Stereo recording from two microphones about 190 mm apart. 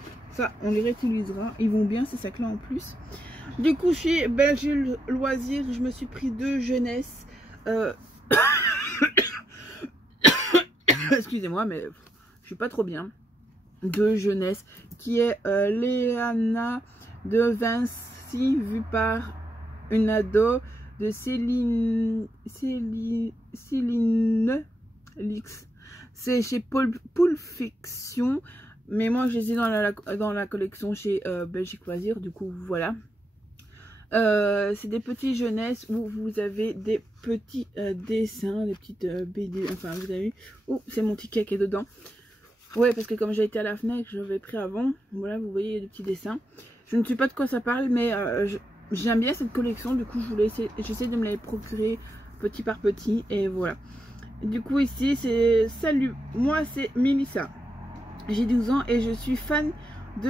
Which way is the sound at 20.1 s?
15° left (ahead or behind).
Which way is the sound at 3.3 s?
Centre (ahead or behind).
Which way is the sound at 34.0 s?
10° left (ahead or behind).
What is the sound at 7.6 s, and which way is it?
Throat clearing, 5° left (ahead or behind).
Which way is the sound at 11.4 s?
10° left (ahead or behind).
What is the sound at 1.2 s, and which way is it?
Speech, 30° left (ahead or behind).